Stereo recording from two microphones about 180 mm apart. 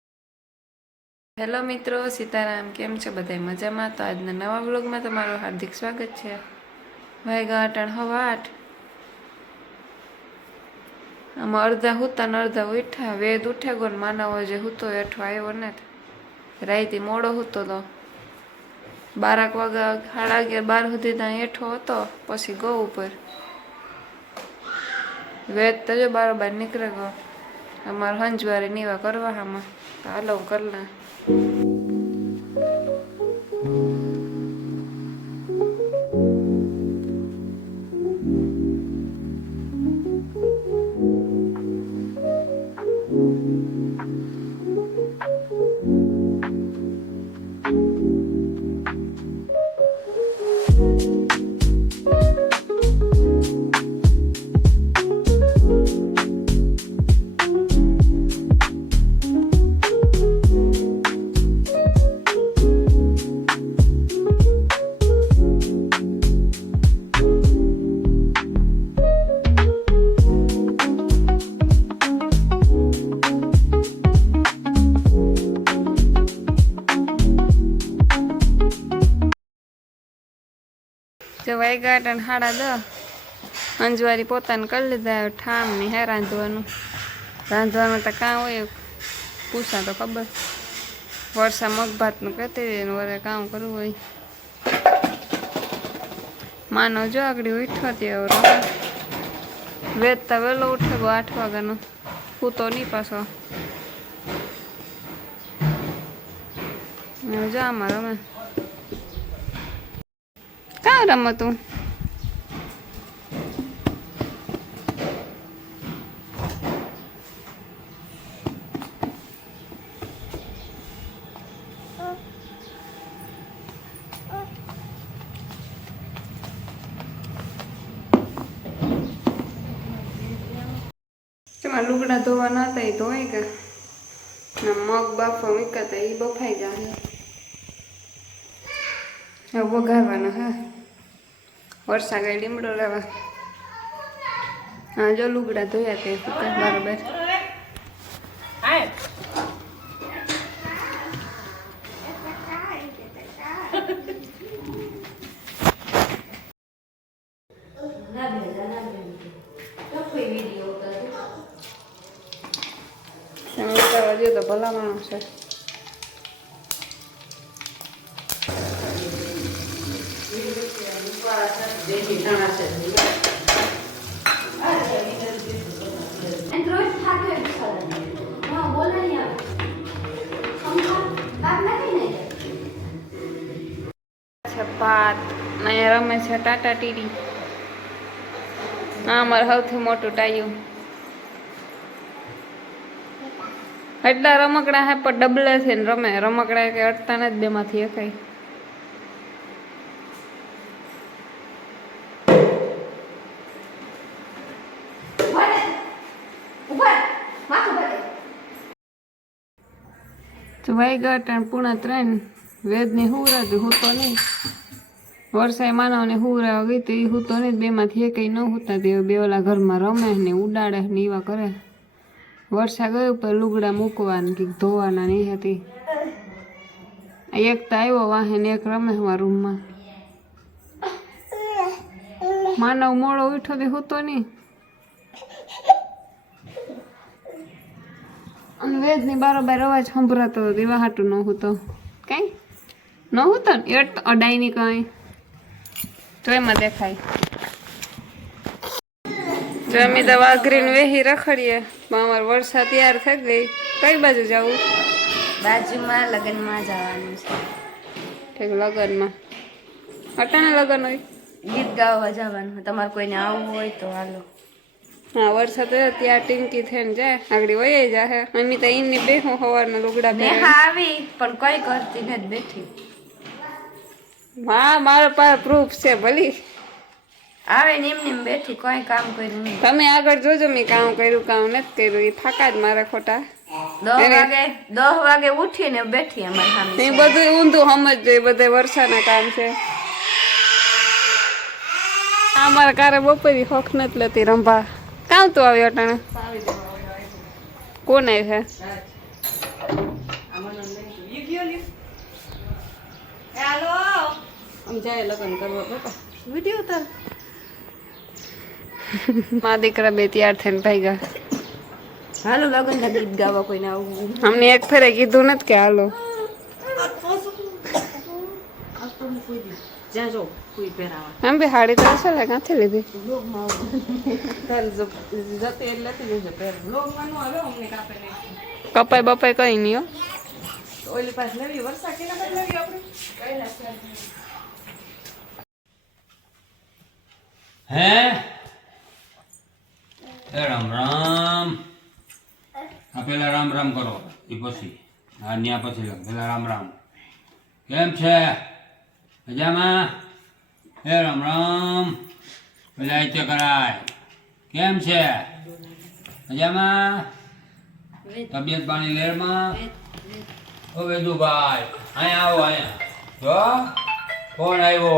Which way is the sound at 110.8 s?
10° right (ahead or behind).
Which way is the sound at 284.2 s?
20° left (ahead or behind).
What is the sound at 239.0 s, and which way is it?
A man's voice, centre (ahead or behind).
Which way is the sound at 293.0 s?
20° left (ahead or behind).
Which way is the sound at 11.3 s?
Centre (ahead or behind).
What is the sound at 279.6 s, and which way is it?
A woman's voice, 25° right (ahead or behind).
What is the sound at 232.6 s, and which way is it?
A woman's voice, centre (ahead or behind).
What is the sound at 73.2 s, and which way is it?
Music, centre (ahead or behind).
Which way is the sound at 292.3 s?
Centre (ahead or behind).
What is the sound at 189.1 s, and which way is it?
Speech, 5° left (ahead or behind).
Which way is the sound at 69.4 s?
Centre (ahead or behind).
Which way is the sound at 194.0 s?
5° left (ahead or behind).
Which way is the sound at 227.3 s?
Centre (ahead or behind).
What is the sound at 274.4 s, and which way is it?
A woman's voice, 20° right (ahead or behind).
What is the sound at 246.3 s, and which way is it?
A woman's voice, 5° left (ahead or behind).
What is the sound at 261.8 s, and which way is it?
A woman's voice, 15° left (ahead or behind).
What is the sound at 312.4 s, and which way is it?
A woman's voice, 20° left (ahead or behind).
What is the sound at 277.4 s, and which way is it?
A woman's voice, 15° left (ahead or behind).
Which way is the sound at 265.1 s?
30° right (ahead or behind).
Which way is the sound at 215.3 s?
Centre (ahead or behind).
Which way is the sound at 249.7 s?
Centre (ahead or behind).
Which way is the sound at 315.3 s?
35° left (ahead or behind).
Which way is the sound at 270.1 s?
15° left (ahead or behind).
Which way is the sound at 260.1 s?
25° right (ahead or behind).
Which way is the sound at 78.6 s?
10° left (ahead or behind).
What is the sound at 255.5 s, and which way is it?
A woman's voice, 20° left (ahead or behind).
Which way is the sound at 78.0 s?
Centre (ahead or behind).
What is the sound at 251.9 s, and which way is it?
A woman's voice, 25° right (ahead or behind).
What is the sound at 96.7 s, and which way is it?
Speech, 5° left (ahead or behind).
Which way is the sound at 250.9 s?
Centre (ahead or behind).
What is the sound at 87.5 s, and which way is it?
Speech, centre (ahead or behind).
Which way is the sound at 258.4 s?
25° right (ahead or behind).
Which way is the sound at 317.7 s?
10° left (ahead or behind).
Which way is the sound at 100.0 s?
5° right (ahead or behind).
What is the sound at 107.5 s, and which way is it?
Speech, centre (ahead or behind).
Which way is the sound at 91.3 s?
Centre (ahead or behind).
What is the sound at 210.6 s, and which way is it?
A woman's voice, 5° right (ahead or behind).